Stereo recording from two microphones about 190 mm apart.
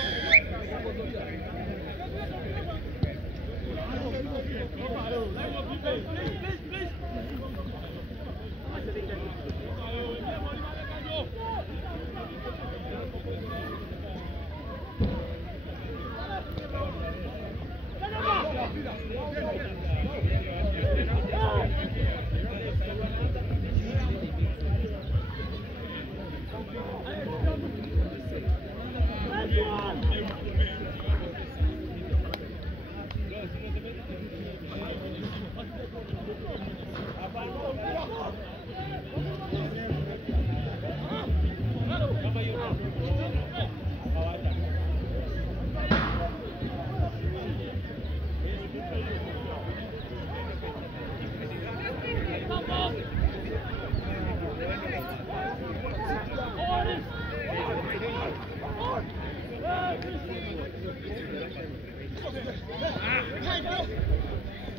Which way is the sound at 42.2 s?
30° right (ahead or behind).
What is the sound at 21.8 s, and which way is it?
Music, 45° right (ahead or behind).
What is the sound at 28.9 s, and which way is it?
Music, 45° right (ahead or behind).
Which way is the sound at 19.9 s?
45° right (ahead or behind).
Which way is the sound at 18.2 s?
35° right (ahead or behind).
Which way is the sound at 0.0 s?
30° right (ahead or behind).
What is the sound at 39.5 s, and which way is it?
Music, 35° right (ahead or behind).